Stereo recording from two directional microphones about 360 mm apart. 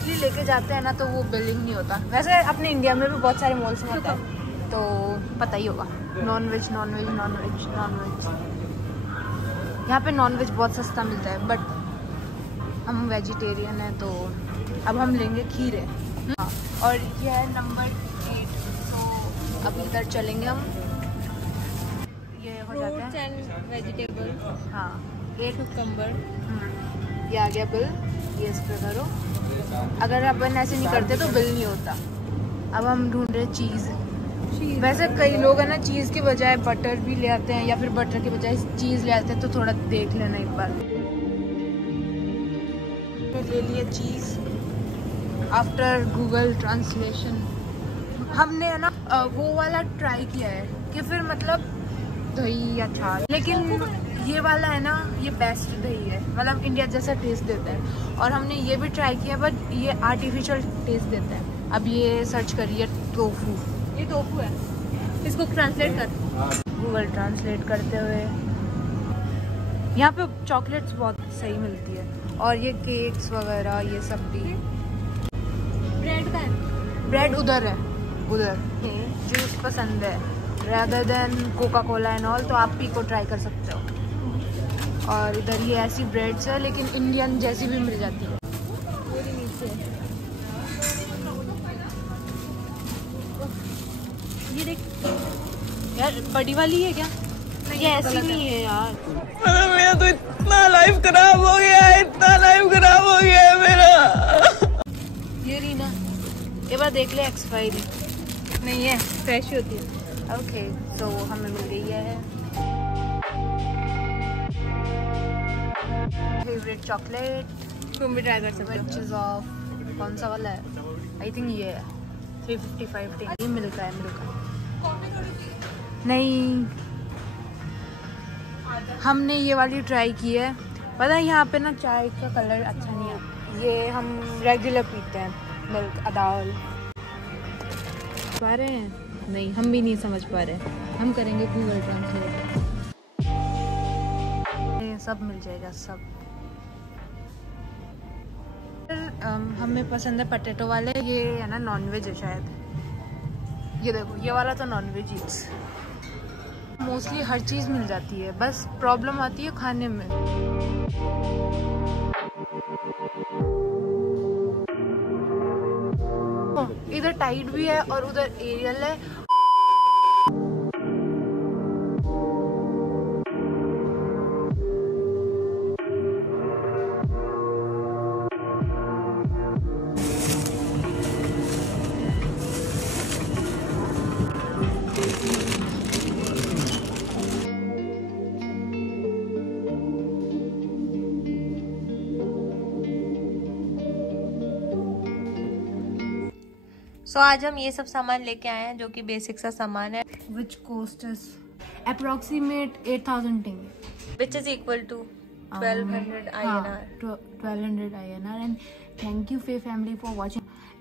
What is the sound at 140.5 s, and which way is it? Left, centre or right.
Music, centre.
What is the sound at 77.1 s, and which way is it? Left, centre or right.
Speech, centre.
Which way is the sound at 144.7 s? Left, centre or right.
Centre.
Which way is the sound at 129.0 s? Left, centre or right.
Centre.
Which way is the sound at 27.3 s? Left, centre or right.
Centre.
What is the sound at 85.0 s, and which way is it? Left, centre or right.
Speech, centre.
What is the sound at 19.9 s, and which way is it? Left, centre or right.
Speech, centre.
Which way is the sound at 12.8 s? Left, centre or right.
Centre.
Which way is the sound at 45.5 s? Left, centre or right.
Centre.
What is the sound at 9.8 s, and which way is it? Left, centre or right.
Speech, centre.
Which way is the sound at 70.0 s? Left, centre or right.
Centre.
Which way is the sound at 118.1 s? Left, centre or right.
Right.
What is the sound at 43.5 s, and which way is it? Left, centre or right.
Speech, centre.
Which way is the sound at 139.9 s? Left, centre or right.
Centre.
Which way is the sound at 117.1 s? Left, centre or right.
Centre.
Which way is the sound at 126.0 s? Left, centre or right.
Centre.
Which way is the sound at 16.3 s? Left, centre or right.
Centre.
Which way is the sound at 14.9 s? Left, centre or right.
Centre.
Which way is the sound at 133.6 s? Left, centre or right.
Centre.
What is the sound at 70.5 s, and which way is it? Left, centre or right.
Speech, centre.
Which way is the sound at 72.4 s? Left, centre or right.
Centre.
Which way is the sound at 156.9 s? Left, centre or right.
Centre.